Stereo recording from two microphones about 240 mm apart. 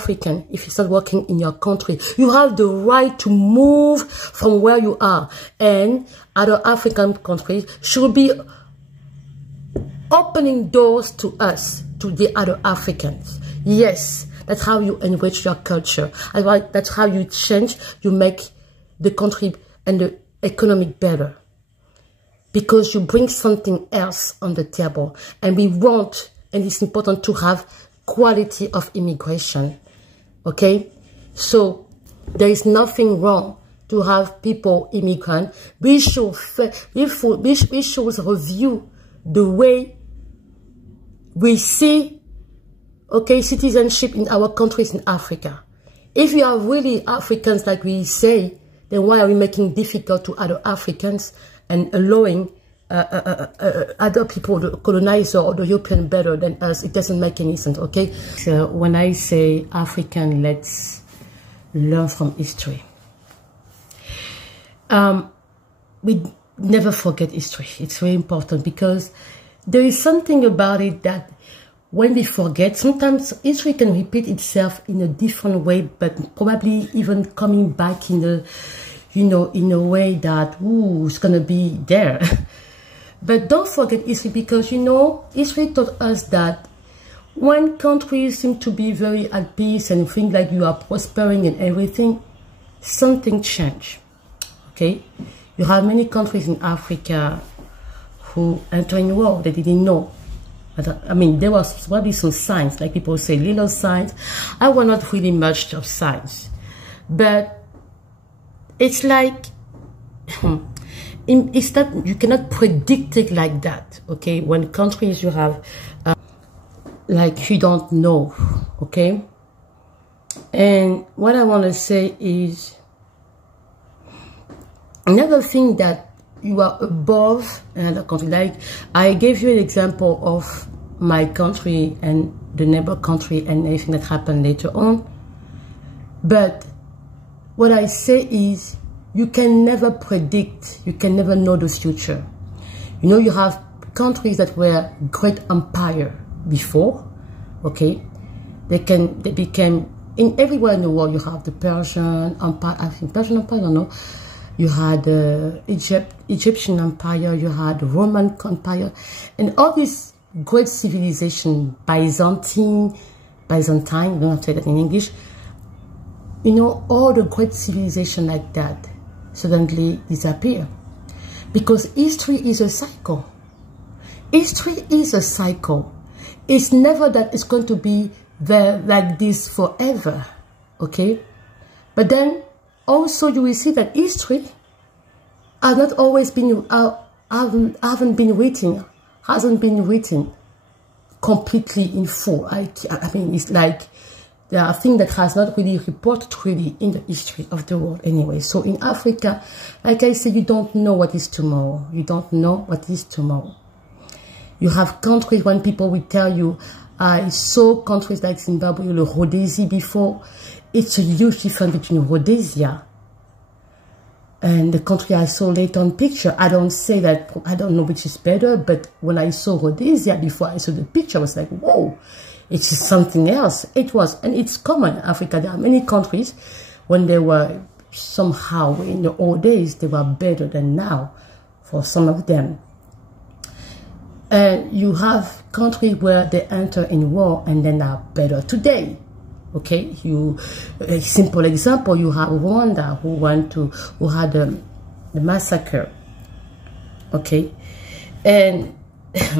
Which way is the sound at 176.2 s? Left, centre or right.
Centre.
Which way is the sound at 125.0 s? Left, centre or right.
Centre.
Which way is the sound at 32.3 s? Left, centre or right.
Centre.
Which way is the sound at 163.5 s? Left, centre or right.
Centre.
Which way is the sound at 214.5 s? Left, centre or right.
Centre.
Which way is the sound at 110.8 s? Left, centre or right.
Centre.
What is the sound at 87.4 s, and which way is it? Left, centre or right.
Speech, centre.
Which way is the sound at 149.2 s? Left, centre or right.
Centre.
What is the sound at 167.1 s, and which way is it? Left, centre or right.
A woman's voice, centre.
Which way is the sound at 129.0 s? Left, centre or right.
Centre.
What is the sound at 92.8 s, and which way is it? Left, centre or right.
A woman's voice, centre.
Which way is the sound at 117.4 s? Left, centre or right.
Centre.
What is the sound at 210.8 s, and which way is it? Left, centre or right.
Speech, centre.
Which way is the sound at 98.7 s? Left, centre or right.
Centre.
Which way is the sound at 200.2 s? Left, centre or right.
Centre.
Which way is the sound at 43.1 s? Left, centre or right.
Centre.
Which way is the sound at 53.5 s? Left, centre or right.
Centre.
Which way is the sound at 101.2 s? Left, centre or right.
Centre.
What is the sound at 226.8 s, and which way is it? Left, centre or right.
Speech, centre.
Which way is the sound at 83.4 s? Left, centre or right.
Centre.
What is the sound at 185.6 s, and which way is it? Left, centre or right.
Speech, centre.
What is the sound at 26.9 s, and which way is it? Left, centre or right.
Speech, centre.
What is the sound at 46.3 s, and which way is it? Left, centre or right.
Speech, centre.